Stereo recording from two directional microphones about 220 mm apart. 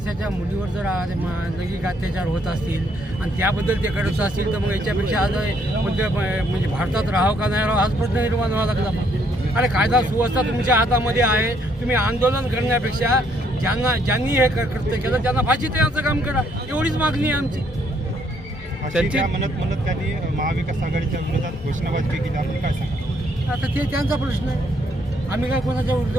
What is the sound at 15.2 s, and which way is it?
Speech, 5° right (ahead or behind).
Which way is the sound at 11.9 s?
10° right (ahead or behind).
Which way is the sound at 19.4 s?
35° right (ahead or behind).